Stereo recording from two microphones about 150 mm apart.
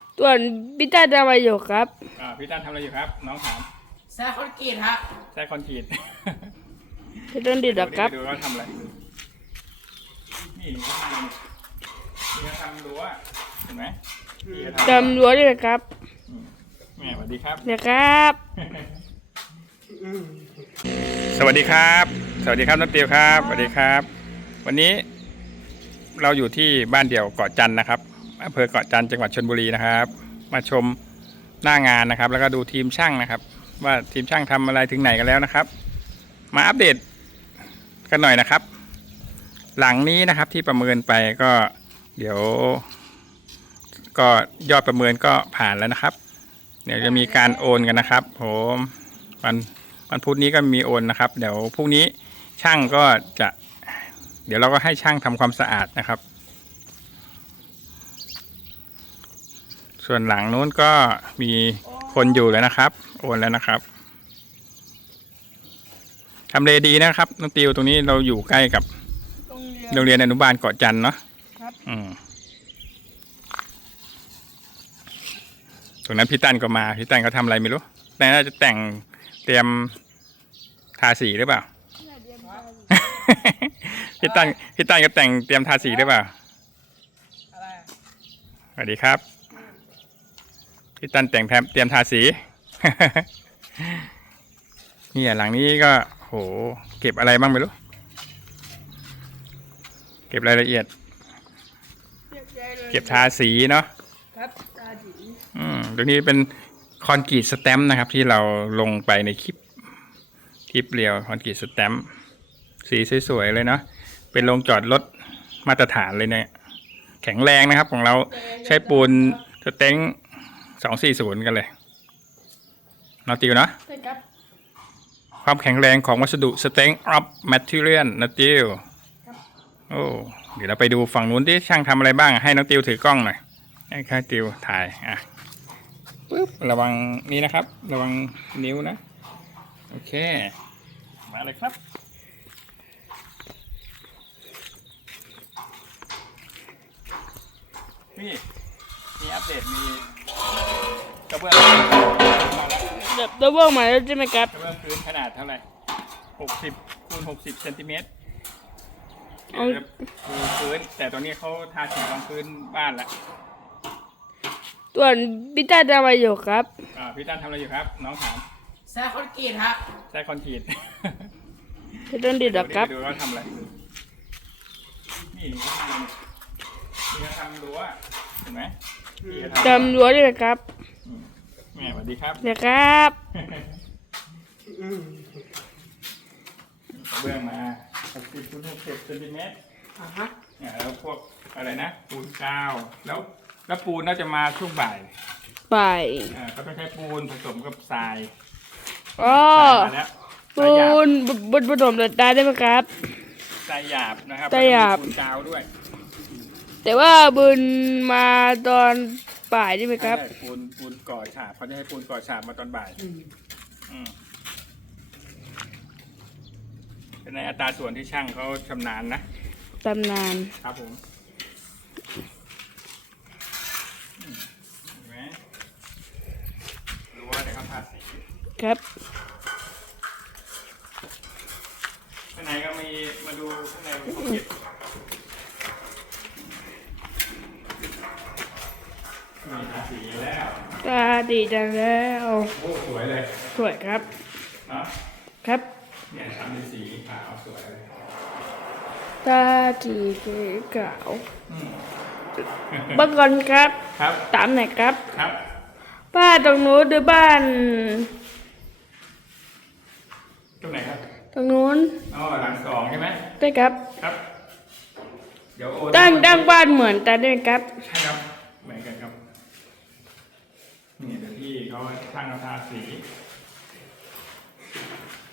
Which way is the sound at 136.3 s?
35° right (ahead or behind).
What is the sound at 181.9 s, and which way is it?
Speech, 25° left (ahead or behind).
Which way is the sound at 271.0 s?
10° right (ahead or behind).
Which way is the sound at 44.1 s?
10° left (ahead or behind).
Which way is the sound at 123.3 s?
10° left (ahead or behind).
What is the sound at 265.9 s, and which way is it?
A woman's voice, 10° left (ahead or behind).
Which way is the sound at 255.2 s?
20° right (ahead or behind).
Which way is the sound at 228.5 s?
5° left (ahead or behind).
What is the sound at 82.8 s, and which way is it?
Speech, 15° left (ahead or behind).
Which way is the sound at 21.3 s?
15° left (ahead or behind).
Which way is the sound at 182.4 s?
Centre (ahead or behind).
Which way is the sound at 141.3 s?
30° right (ahead or behind).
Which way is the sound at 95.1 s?
20° left (ahead or behind).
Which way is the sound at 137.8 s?
50° right (ahead or behind).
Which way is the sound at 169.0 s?
20° left (ahead or behind).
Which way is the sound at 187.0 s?
10° left (ahead or behind).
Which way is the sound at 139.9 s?
90° right.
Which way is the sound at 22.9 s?
10° left (ahead or behind).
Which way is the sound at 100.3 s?
15° left (ahead or behind).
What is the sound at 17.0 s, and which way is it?
Speech, 30° left (ahead or behind).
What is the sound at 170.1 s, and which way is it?
Speech, 35° right (ahead or behind).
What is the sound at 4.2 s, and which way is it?
A woman's voice, 20° left (ahead or behind).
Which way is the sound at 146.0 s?
10° right (ahead or behind).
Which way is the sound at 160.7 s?
10° right (ahead or behind).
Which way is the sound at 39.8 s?
15° left (ahead or behind).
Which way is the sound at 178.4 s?
10° left (ahead or behind).